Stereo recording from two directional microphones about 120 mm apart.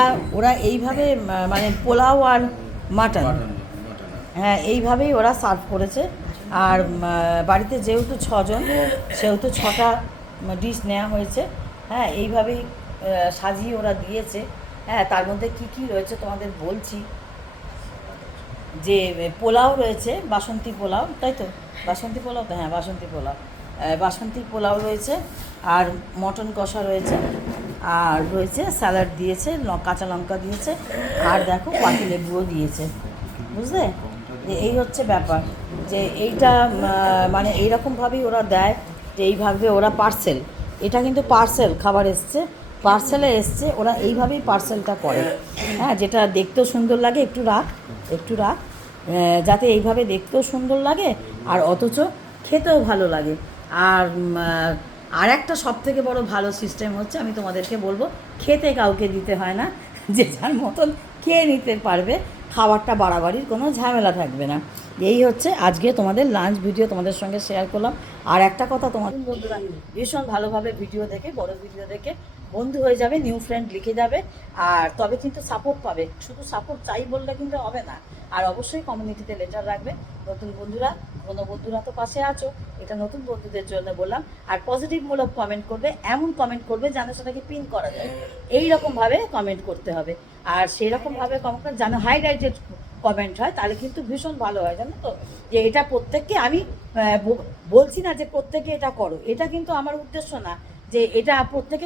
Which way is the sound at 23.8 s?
Centre (ahead or behind).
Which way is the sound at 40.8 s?
10° right (ahead or behind).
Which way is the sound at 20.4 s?
Centre (ahead or behind).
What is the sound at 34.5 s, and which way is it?
A woman's voice, 20° left (ahead or behind).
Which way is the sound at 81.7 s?
15° right (ahead or behind).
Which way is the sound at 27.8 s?
15° right (ahead or behind).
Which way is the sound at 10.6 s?
10° left (ahead or behind).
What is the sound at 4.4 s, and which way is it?
A woman's voice, 5° left (ahead or behind).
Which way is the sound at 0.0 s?
5° right (ahead or behind).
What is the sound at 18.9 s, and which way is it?
A woman's voice, 5° left (ahead or behind).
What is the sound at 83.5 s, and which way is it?
A woman's voice, 15° right (ahead or behind).